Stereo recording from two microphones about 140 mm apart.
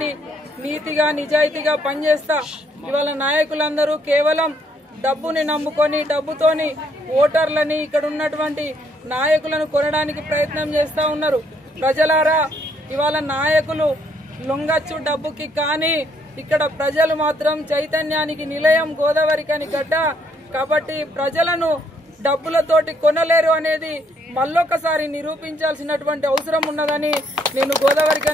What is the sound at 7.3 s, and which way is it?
Speech, 10° right (ahead or behind).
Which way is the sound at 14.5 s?
10° right (ahead or behind).